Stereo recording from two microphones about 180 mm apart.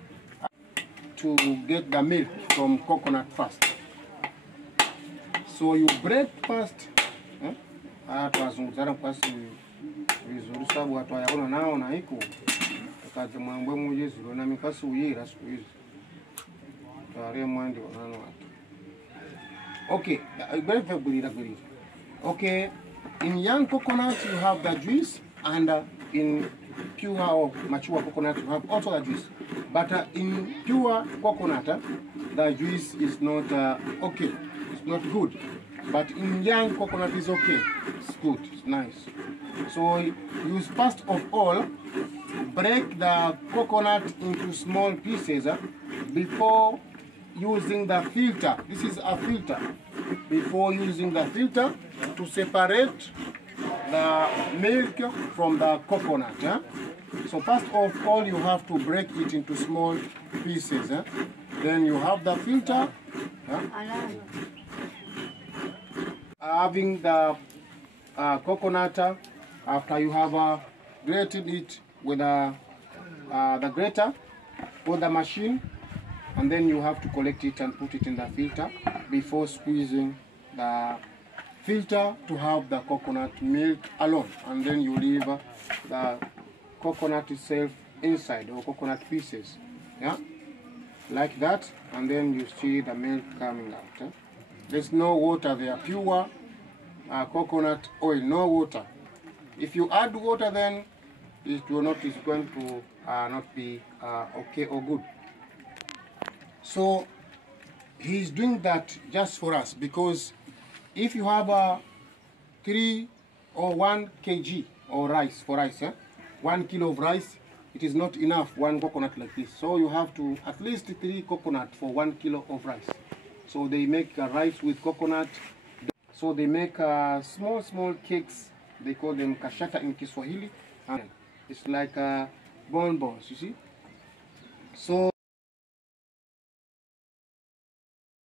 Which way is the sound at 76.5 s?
25° left (ahead or behind).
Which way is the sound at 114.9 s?
25° left (ahead or behind).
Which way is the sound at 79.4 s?
25° left (ahead or behind).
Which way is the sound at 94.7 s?
20° left (ahead or behind).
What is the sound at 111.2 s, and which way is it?
Speech, 25° left (ahead or behind).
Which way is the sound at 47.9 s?
25° left (ahead or behind).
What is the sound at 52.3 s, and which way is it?
Speech, 5° left (ahead or behind).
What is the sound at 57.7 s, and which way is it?
Speech, 15° left (ahead or behind).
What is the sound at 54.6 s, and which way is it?
Speech, 10° left (ahead or behind).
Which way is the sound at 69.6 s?
25° left (ahead or behind).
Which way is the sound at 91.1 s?
20° left (ahead or behind).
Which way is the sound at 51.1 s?
15° left (ahead or behind).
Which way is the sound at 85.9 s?
20° left (ahead or behind).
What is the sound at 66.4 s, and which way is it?
Speech, 15° left (ahead or behind).